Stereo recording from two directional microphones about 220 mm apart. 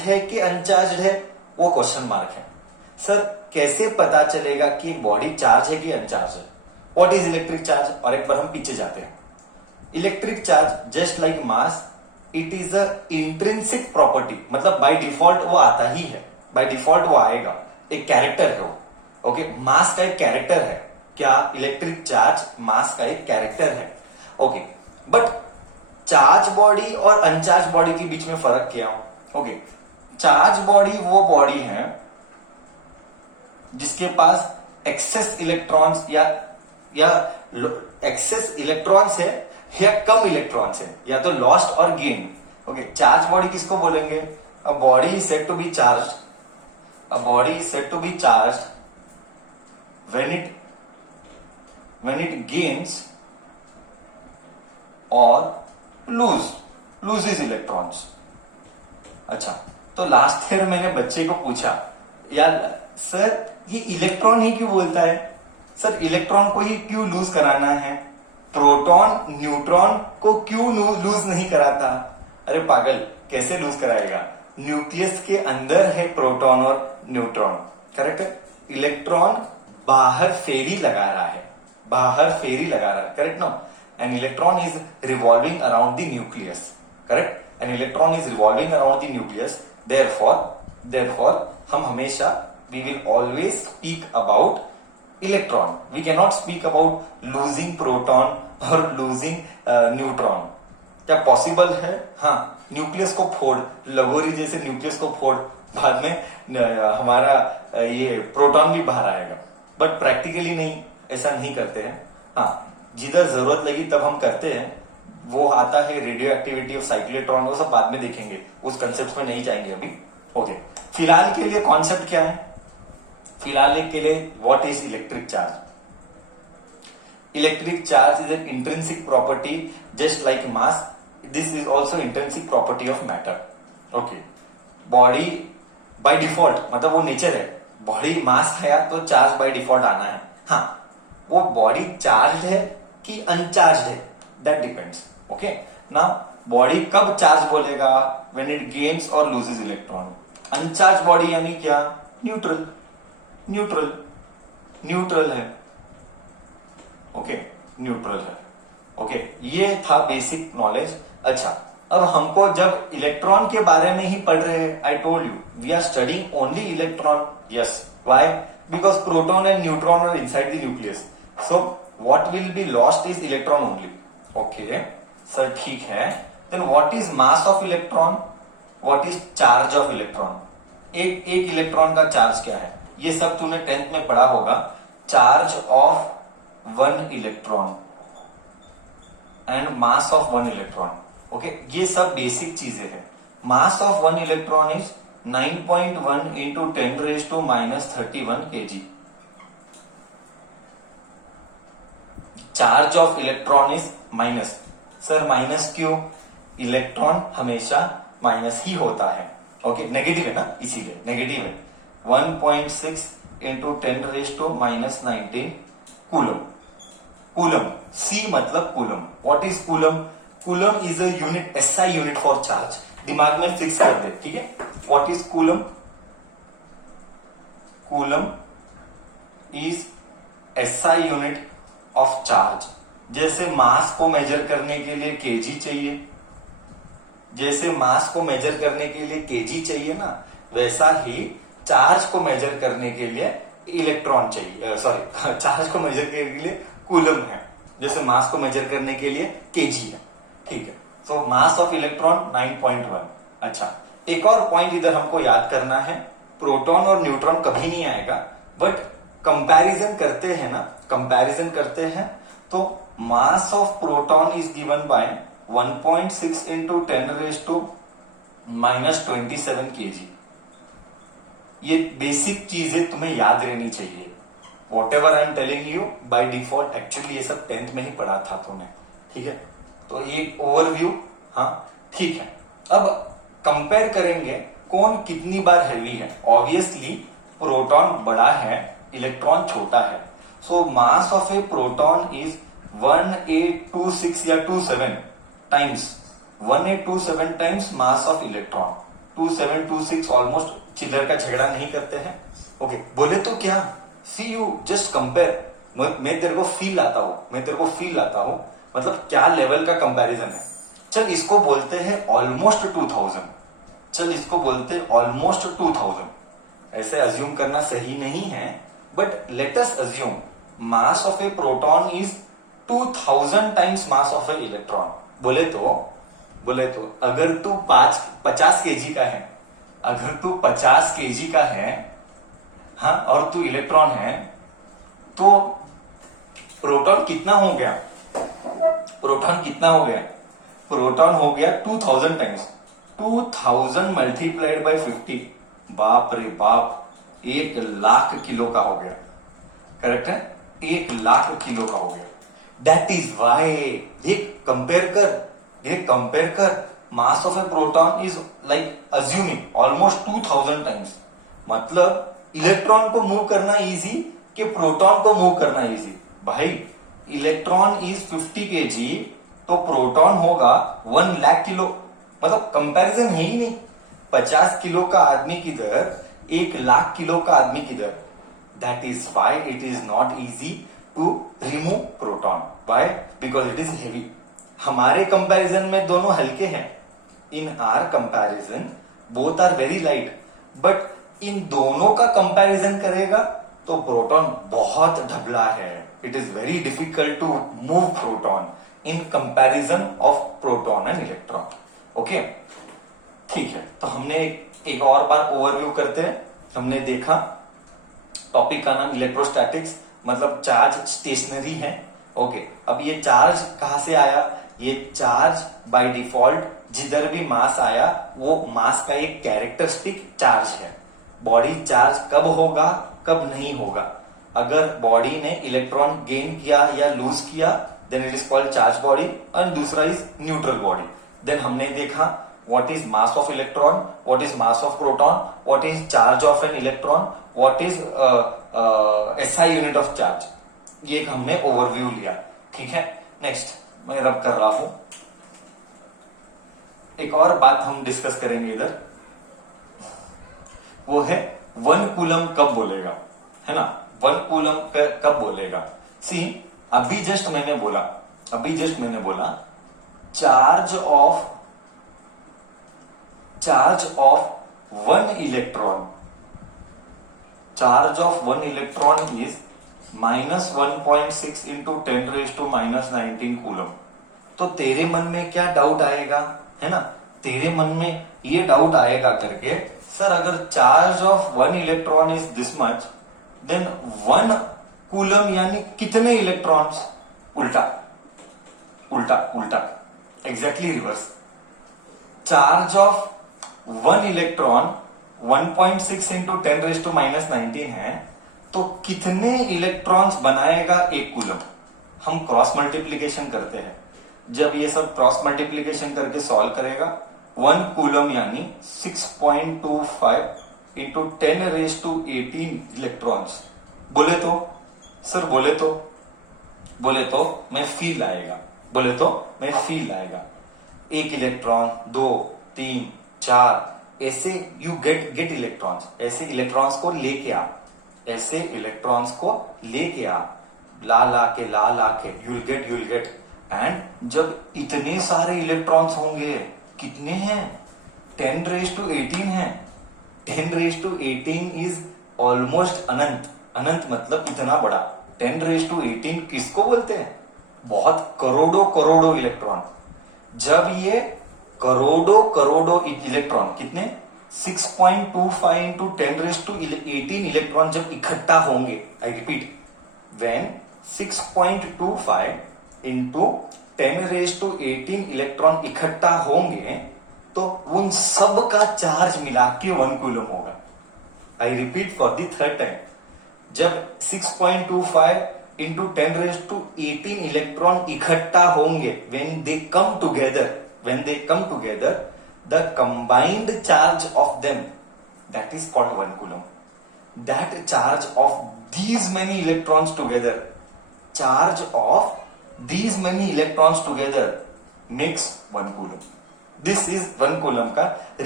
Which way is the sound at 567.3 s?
35° right (ahead or behind).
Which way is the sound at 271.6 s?
35° right (ahead or behind).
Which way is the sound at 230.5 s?
35° right (ahead or behind).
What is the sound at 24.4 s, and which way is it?
A man's voice, 35° right (ahead or behind).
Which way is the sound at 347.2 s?
35° right (ahead or behind).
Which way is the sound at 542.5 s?
35° right (ahead or behind).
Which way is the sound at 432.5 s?
35° right (ahead or behind).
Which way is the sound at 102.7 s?
35° right (ahead or behind).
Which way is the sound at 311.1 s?
35° right (ahead or behind).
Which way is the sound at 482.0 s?
35° right (ahead or behind).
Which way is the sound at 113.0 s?
35° right (ahead or behind).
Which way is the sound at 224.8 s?
35° right (ahead or behind).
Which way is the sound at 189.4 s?
35° right (ahead or behind).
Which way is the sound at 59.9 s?
35° right (ahead or behind).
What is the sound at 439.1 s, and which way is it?
Speech, 35° right (ahead or behind).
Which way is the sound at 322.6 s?
35° right (ahead or behind).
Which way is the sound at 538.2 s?
35° right (ahead or behind).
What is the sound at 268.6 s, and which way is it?
Speech, 35° right (ahead or behind).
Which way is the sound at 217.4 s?
35° right (ahead or behind).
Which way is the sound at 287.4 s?
35° right (ahead or behind).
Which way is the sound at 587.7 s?
35° right (ahead or behind).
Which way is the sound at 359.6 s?
35° right (ahead or behind).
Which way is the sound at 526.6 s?
35° right (ahead or behind).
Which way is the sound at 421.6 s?
35° right (ahead or behind).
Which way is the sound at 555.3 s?
35° right (ahead or behind).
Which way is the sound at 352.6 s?
35° right (ahead or behind).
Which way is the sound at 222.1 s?
35° right (ahead or behind).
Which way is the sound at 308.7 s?
35° right (ahead or behind).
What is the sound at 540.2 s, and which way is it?
Speech, 35° right (ahead or behind).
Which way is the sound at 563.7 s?
35° right (ahead or behind).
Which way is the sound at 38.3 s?
35° right (ahead or behind).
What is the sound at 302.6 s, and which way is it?
Speech, 35° right (ahead or behind).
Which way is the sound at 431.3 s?
35° right (ahead or behind).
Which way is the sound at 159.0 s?
35° right (ahead or behind).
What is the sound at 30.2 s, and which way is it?
A man's voice, 35° right (ahead or behind).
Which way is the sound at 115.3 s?
35° right (ahead or behind).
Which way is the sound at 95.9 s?
35° right (ahead or behind).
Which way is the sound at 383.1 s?
35° right (ahead or behind).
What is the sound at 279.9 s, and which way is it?
Speech, 35° right (ahead or behind).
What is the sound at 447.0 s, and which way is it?
Speech, 35° right (ahead or behind).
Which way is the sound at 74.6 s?
35° right (ahead or behind).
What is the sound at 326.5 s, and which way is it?
Speech, 35° right (ahead or behind).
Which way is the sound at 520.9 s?
35° right (ahead or behind).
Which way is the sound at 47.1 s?
35° right (ahead or behind).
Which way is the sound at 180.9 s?
35° right (ahead or behind).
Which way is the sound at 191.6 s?
35° right (ahead or behind).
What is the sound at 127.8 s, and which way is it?
A man's voice, 35° right (ahead or behind).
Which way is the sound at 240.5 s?
35° right (ahead or behind).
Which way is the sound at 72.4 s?
35° right (ahead or behind).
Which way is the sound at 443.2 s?
35° right (ahead or behind).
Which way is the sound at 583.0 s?
35° right (ahead or behind).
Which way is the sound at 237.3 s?
35° right (ahead or behind).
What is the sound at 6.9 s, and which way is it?
Speech, 35° right (ahead or behind).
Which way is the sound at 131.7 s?
35° right (ahead or behind).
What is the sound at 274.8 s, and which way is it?
Speech, 35° right (ahead or behind).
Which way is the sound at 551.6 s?
35° right (ahead or behind).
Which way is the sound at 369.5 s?
35° right (ahead or behind).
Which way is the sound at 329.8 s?
35° right (ahead or behind).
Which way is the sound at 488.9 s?
35° right (ahead or behind).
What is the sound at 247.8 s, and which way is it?
Speech, 35° right (ahead or behind).